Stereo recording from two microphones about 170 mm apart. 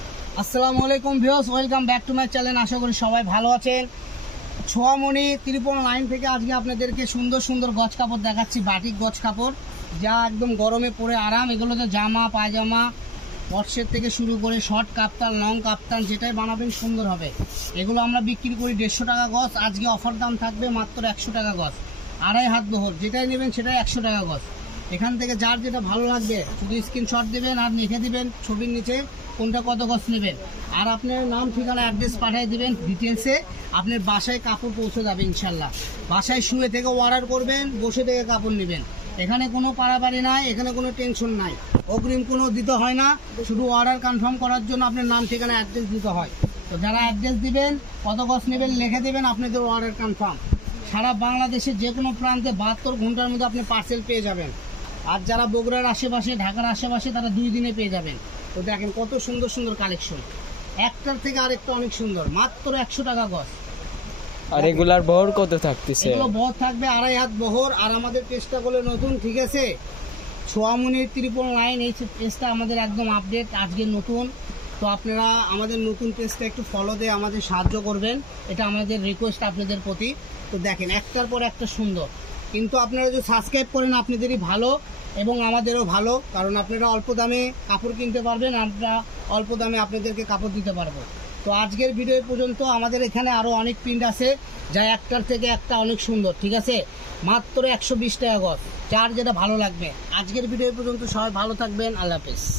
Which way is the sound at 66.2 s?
50° right (ahead or behind).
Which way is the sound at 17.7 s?
55° right (ahead or behind).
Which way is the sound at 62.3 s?
50° right (ahead or behind).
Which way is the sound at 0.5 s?
65° right (ahead or behind).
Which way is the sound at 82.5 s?
50° right (ahead or behind).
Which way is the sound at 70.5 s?
30° right (ahead or behind).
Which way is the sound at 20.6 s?
60° right (ahead or behind).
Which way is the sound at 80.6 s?
45° right (ahead or behind).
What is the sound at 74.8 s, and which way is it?
Speech, 55° right (ahead or behind).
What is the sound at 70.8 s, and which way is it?
Speech, 45° right (ahead or behind).